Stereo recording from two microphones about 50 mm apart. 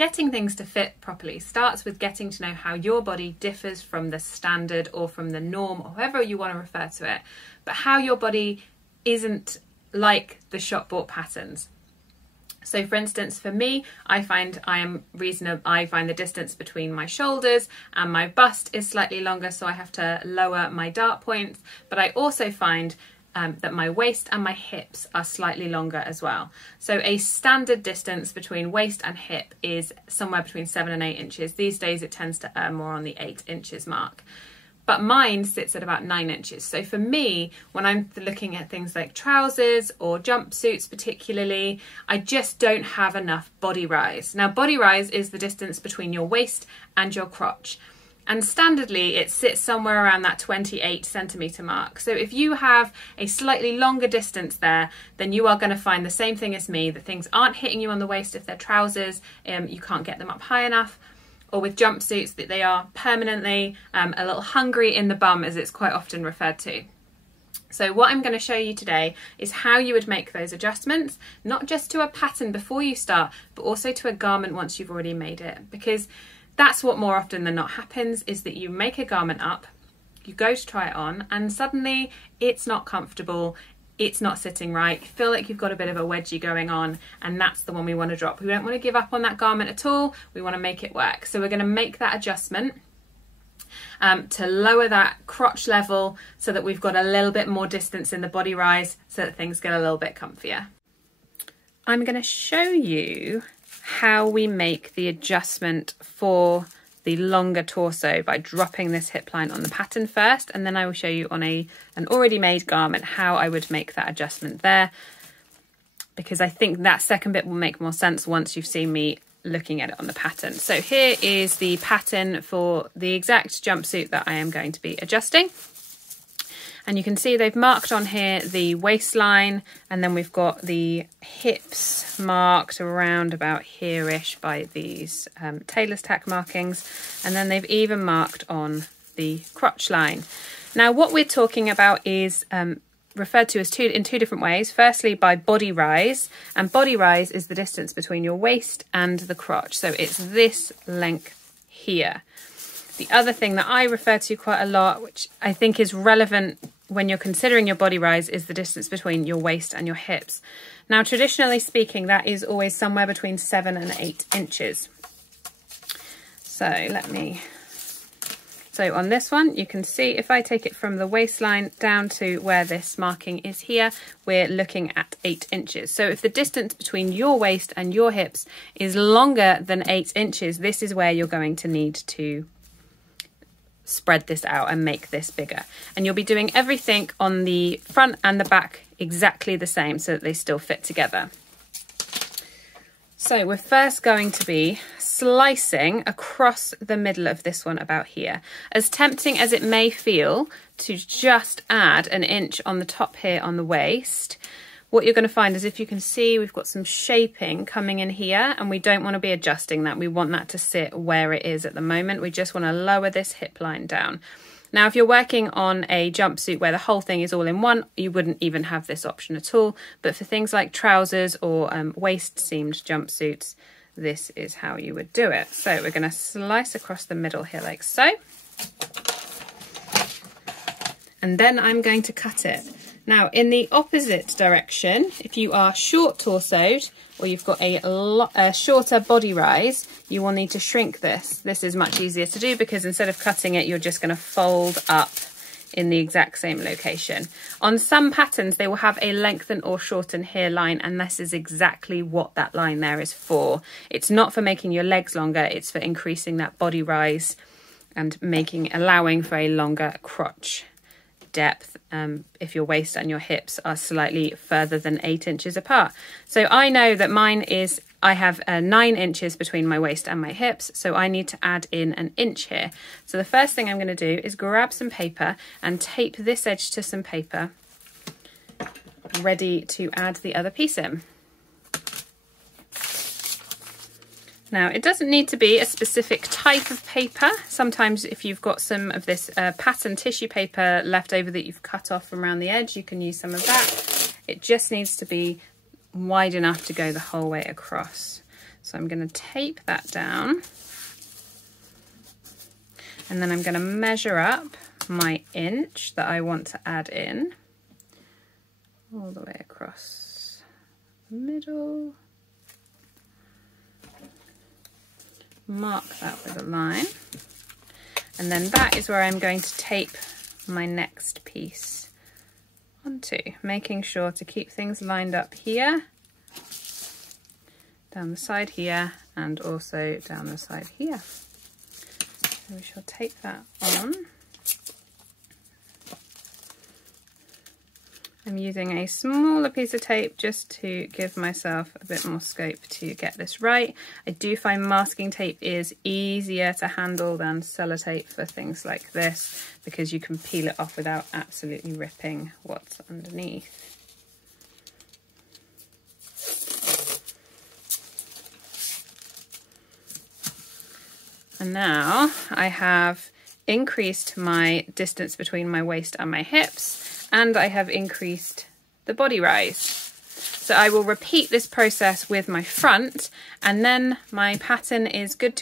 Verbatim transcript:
Getting things to fit properly starts with getting to know how your body differs from the standard or from the norm, or however you want to refer to it, but how your body isn't like the shop bought patterns. So for instance, for me, I find I am reasonable, I find the distance between my shoulders and my bust is slightly longer, so I have to lower my dart points, but I also find Um, that my waist and my hips are slightly longer as well. So a standard distance between waist and hip is somewhere between seven and eight inches. These days it tends to err more on the eight inches mark. But mine sits at about nine inches. So for me, when I'm looking at things like trousers or jumpsuits particularly, I just don't have enough body rise. Now, body rise is the distance between your waist and your crotch. And standardly, it sits somewhere around that twenty-eight centimetre mark. So if you have a slightly longer distance there, then you are going to find the same thing as me, that things aren't hitting you on the waist. If they're trousers, um, you can't get them up high enough. Or with jumpsuits, that they are permanently um, a little hungry in the bum, as it's quite often referred to. So what I'm going to show you today is how you would make those adjustments, not just to a pattern before you start, but also to a garment once you've already made it. Because that's what more often than not happens, is that you make a garment up, you go to try it on, and suddenly it's not comfortable, it's not sitting right, you feel like you've got a bit of a wedgie going on, and that's the one we want to drop. We don't want to give up on that garment at all, we want to make it work. So we're going to make that adjustment um, to lower that crotch level so that we've got a little bit more distance in the body rise, so that things get a little bit comfier. I'm going to show you how we make the adjustment for the longer torso by dropping this hip line on the pattern first, and then I will show you on a an already made garment how I would make that adjustment there, because I think that second bit will make more sense once you've seen me looking at it on the pattern. So here is the pattern for the exact jumpsuit that I am going to be adjusting. And you can see they've marked on here the waistline, and then we've got the hips marked around about here-ish by these um, tailor's tack markings. And then they've even marked on the crotch line. Now, what we're talking about is um, referred to as two in two different ways. Firstly, by body rise, and body rise is the distance between your waist and the crotch. So it's this length here. The other thing that I refer to quite a lot, which I think is relevant when you're considering your body rise, is the distance between your waist and your hips. Now, traditionally speaking, that is always somewhere between seven and eight inches. So let me, so on this one, you can see if I take it from the waistline down to where this marking is here, we're looking at eight inches. So if the distance between your waist and your hips is longer than eight inches, this is where you're going to need to spread this out and make this bigger. And you'll be doing everything on the front and the back exactly the same, so that they still fit together. So we're first going to be slicing across the middle of this one about here. As tempting as it may feel to just add an inch on the top here on the waist, what you're going to find is, if you can see, we've got some shaping coming in here, and we don't want to be adjusting that. We want that to sit where it is at the moment. We just want to lower this hip line down. Now, if you're working on a jumpsuit where the whole thing is all in one, you wouldn't even have this option at all. But for things like trousers or um, waist-seamed jumpsuits, this is how you would do it. So we're going to slice across the middle here like so. And then I'm going to cut it. Now, in the opposite direction, if you are short torsoed or you've got a, a shorter body rise, you will need to shrink this. This is much easier to do because instead of cutting it, you're just going to fold up in the exact same location. On some patterns, they will have a lengthen or shorten here line, and this is exactly what that line there is for. It's not for making your legs longer, it's for increasing that body rise and making, allowing for a longer crotch depth um, if your waist and your hips are slightly further than eight inches apart. So I know that mine is, I have uh, nine inches between my waist and my hips, so I need to add in an inch here. So the first thing I'm going to do is grab some paper and tape this edge to some paper, ready to add the other piece in. Now, it doesn't need to be a specific type of paper. Sometimes if you've got some of this uh, pattern tissue paper left over that you've cut off from around the edge, you can use some of that. It just needs to be wide enough to go the whole way across. So I'm going to tape that down. And then I'm going to measure up my inch that I want to add in all the way across the middle. Mark that with a line, and then that is where I'm going to tape my next piece onto, making sure to keep things lined up here, down the side here, and also down the side here. So we shall tape that on. I'm using a smaller piece of tape just to give myself a bit more scope to get this right. I do find masking tape is easier to handle than sellotape for things like this, because you can peel it off without absolutely ripping what's underneath. And now I have increased my distance between my waist and my hips, and I have increased the body rise. So I will repeat this process with my front, and then my pattern is good to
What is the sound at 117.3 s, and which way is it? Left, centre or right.
Speech, left.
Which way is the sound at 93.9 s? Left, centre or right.
Centre.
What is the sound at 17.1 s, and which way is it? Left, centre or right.
Speech, centre.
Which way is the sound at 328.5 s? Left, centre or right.
Right.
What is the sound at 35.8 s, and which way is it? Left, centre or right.
Speech, left.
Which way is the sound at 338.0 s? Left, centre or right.
Left.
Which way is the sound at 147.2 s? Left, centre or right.
Right.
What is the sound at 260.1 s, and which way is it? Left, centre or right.
Speech, centre.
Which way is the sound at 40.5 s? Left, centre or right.
Centre.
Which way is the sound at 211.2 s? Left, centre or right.
Centre.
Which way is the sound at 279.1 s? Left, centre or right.
Left.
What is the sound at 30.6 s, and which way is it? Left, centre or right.
Speech, centre.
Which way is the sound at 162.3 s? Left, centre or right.
Left.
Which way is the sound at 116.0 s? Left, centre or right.
Left.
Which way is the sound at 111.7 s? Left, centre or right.
Left.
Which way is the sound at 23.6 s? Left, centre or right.
Left.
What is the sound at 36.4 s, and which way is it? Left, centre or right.
Speech, centre.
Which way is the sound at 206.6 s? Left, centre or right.
Left.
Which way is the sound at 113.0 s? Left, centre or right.
Left.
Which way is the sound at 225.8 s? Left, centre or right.
Centre.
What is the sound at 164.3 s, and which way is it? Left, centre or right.
Speech, left.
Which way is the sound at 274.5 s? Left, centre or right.
Centre.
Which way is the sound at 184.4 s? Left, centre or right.
Centre.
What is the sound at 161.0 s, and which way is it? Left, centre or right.
Speech, left.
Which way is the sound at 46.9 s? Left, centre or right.
Centre.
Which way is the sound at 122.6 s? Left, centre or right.
Left.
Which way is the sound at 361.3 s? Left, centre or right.
Centre.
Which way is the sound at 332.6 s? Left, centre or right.
Left.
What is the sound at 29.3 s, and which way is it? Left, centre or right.
Speech, centre.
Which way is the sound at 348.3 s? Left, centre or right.
Right.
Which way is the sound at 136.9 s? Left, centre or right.
Centre.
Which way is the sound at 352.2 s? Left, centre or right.
Left.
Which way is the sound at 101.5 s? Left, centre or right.
Left.